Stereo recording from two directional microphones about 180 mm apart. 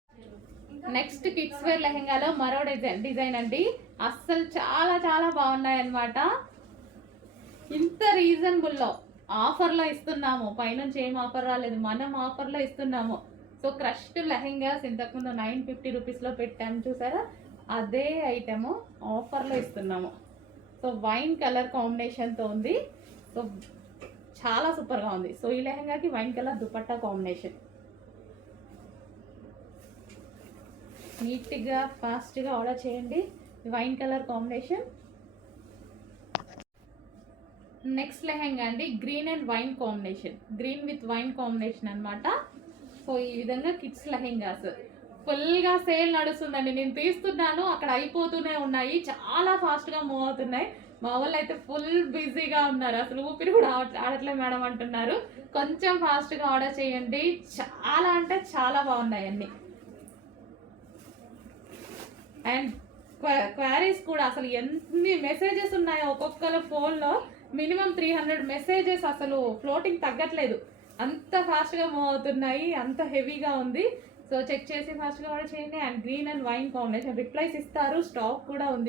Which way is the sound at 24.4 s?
20° right (ahead or behind).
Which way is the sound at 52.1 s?
20° right (ahead or behind).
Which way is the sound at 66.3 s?
20° right (ahead or behind).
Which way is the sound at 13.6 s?
10° right (ahead or behind).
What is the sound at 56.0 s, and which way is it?
A woman's voice, 20° right (ahead or behind).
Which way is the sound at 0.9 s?
20° right (ahead or behind).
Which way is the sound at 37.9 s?
20° right (ahead or behind).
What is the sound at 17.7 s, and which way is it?
A woman's voice, 15° right (ahead or behind).